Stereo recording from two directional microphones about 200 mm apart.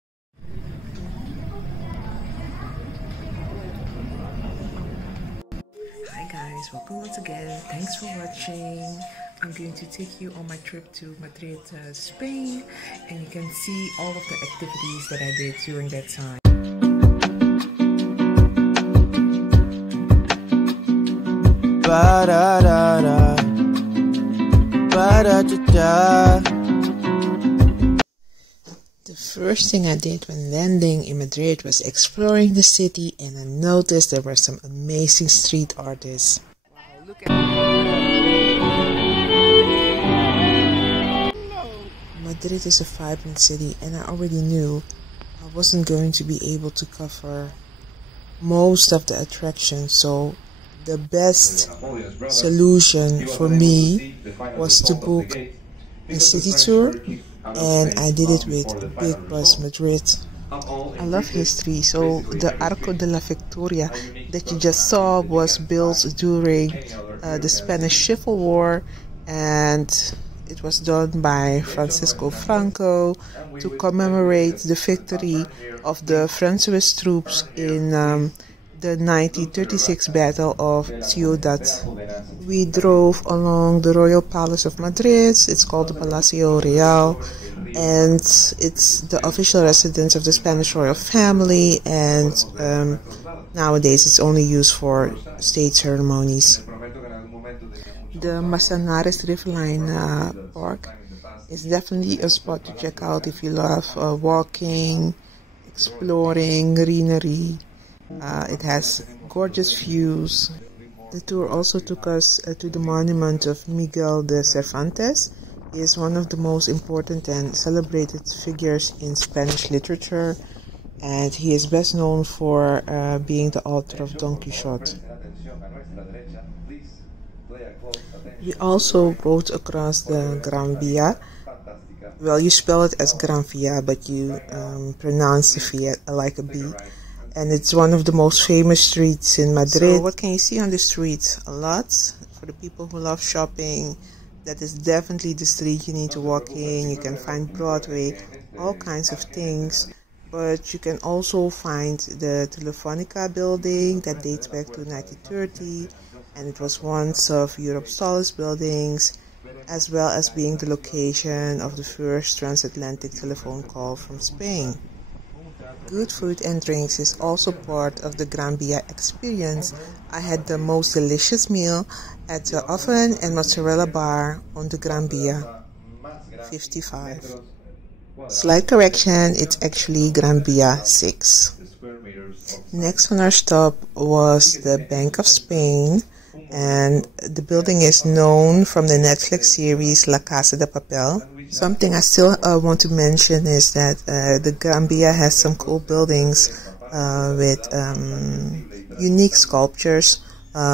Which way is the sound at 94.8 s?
15° right (ahead or behind).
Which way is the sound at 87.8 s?
5° right (ahead or behind).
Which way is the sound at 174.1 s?
5° right (ahead or behind).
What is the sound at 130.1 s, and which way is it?
Speech, 15° right (ahead or behind).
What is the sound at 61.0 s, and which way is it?
Speech, 5° left (ahead or behind).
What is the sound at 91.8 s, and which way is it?
Speech, centre (ahead or behind).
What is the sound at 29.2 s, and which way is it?
Speech, 20° right (ahead or behind).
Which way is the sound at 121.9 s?
15° right (ahead or behind).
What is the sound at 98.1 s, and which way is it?
Speech, 10° right (ahead or behind).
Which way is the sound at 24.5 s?
Centre (ahead or behind).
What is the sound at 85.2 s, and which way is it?
Speech, 15° right (ahead or behind).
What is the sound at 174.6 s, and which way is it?
Speech, 15° right (ahead or behind).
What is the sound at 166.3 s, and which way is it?
Speech, 15° right (ahead or behind).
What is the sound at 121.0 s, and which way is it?
Speech, 30° right (ahead or behind).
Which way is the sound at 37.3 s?
Centre (ahead or behind).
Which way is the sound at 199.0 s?
15° right (ahead or behind).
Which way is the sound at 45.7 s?
15° right (ahead or behind).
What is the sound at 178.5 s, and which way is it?
A woman's voice, 20° right (ahead or behind).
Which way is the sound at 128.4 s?
10° right (ahead or behind).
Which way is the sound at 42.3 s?
15° right (ahead or behind).